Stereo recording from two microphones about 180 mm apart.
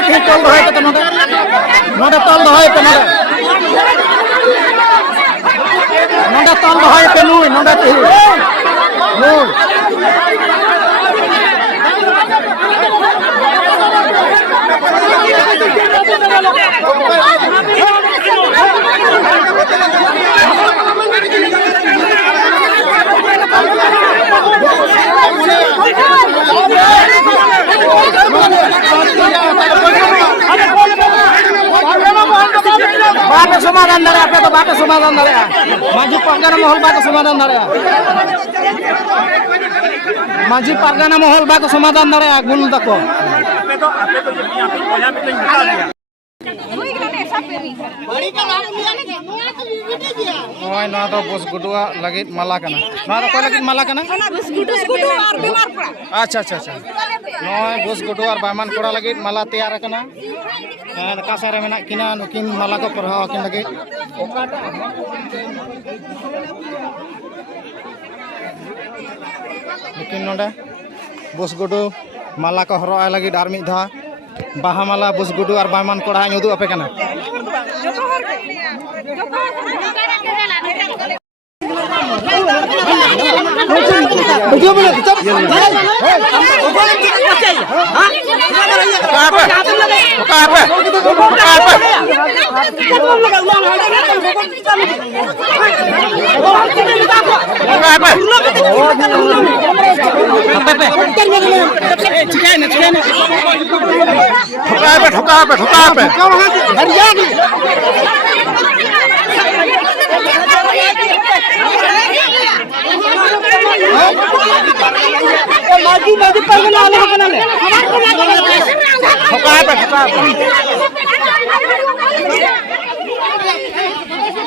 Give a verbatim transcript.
toll रहे तो नोडे नोडे toll रहे तो नोडे नोडे टोल रहे तो नुई नोडे तो नुई बात समाधान दाड़ा पे तो बात समाधान दाड़ा मांझी पारगाना महल बात समाधान दाड़ा मांझी पारगाना महल बात समाधान दाड़ा गुल तको तो आपे तो यहाँ पे कोया में तो निकाल दिया ओए ना तो बस गुडुआ लगे माला कना ना तो कोई लगे माला कना बस गुडु गुडु और बीमार पड़ा अच्छा अच्छा अच्छा नोय बस गुडु और बामान पड़ा लगे माला तैयार कना और का सारे मेना किना नुकिन माला को पढ़ाओ किन लगे नुकिन नोडे बस गुडु माला को हरो लगे डार मिद धा बाहा माला बस गुडु और बामान कोड़ा युदु अपे कना वीडियो में चुप कहां पे कहां पे ठोका पे ठोका पे माजी माजी परगना वाले बना ले ठोका पे ठोका पे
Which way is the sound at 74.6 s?
35° left (ahead or behind).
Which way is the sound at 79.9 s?
40° left (ahead or behind).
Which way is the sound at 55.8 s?
20° left (ahead or behind).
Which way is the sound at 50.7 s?
Centre (ahead or behind).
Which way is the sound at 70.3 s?
5° left (ahead or behind).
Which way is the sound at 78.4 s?
80° left.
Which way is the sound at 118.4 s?
25° left (ahead or behind).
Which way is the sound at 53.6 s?
40° left (ahead or behind).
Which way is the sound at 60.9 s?
40° left (ahead or behind).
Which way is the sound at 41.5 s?
35° left (ahead or behind).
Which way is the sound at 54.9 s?
35° left (ahead or behind).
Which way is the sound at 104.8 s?
10° left (ahead or behind).